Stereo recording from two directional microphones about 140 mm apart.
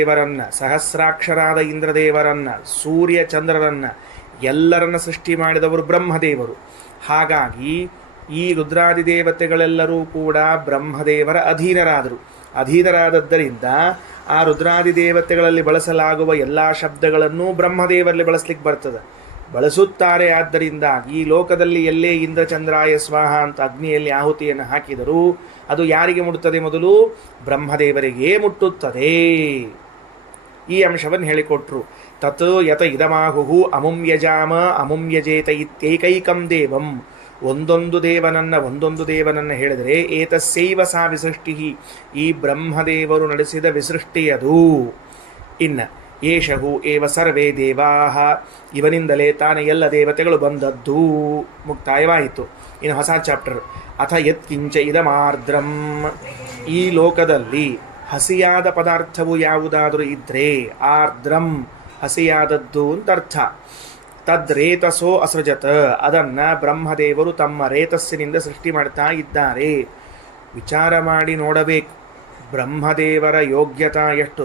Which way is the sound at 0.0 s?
50° right (ahead or behind).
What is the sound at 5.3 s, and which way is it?
A man's voice, 55° right (ahead or behind).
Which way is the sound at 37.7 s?
45° right (ahead or behind).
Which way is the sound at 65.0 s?
40° right (ahead or behind).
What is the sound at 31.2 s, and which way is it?
Speech, 55° right (ahead or behind).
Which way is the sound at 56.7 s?
45° right (ahead or behind).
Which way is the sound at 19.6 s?
40° right (ahead or behind).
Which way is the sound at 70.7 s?
50° right (ahead or behind).